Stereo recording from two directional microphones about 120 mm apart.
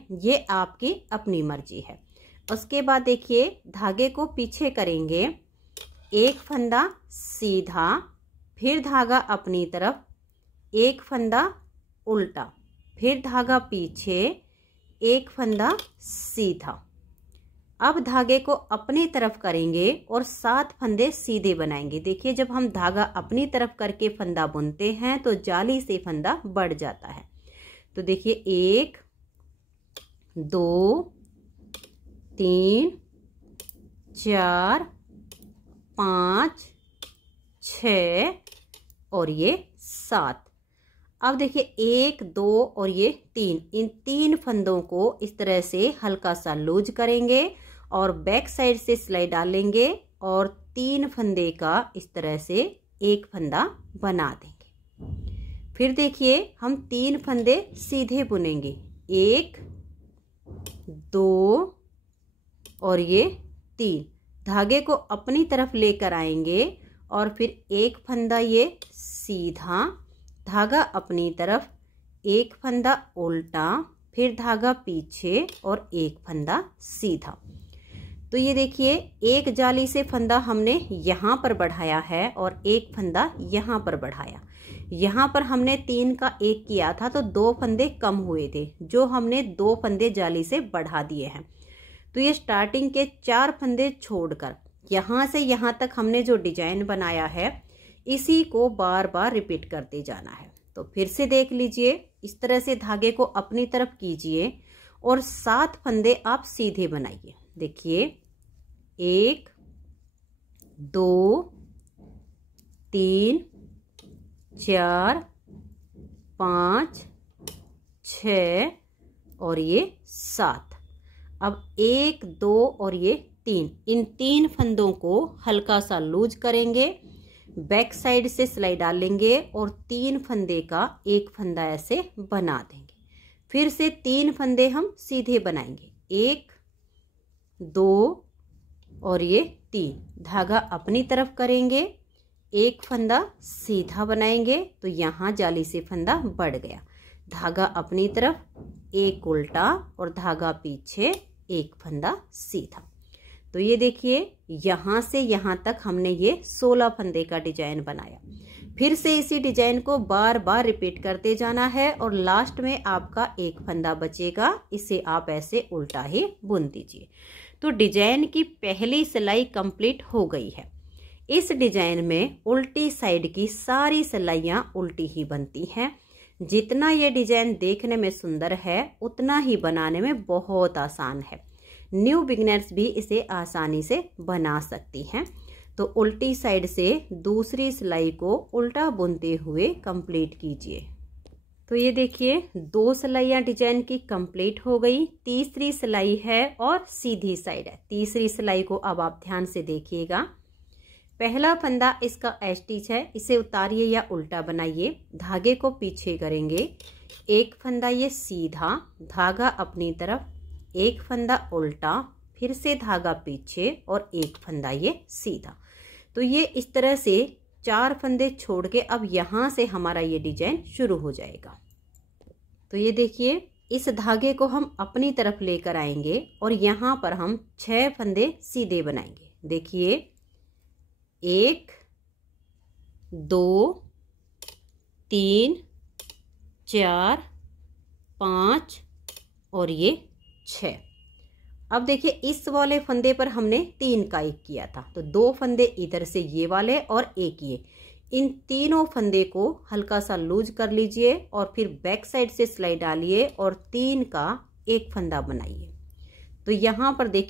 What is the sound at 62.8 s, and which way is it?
A woman's voice, 25° right (ahead or behind).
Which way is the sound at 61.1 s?
20° right (ahead or behind).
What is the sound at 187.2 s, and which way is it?
Speech, 20° right (ahead or behind).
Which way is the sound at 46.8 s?
20° right (ahead or behind).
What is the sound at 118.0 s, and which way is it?
Speech, 20° right (ahead or behind).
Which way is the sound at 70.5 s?
25° right (ahead or behind).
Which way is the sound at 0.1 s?
25° right (ahead or behind).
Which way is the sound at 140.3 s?
25° right (ahead or behind).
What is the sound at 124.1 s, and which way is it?
Speech, 50° right (ahead or behind).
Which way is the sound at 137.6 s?
25° right (ahead or behind).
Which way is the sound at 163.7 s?
25° right (ahead or behind).